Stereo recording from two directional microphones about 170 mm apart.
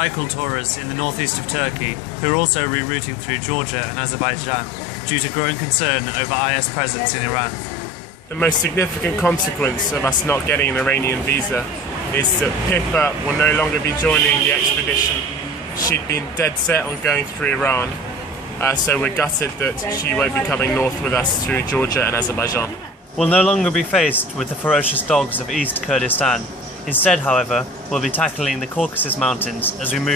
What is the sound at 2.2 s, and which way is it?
Speech, 40° left (ahead or behind).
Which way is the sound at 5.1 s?
45° left (ahead or behind).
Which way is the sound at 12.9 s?
10° left (ahead or behind).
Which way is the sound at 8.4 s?
10° left (ahead or behind).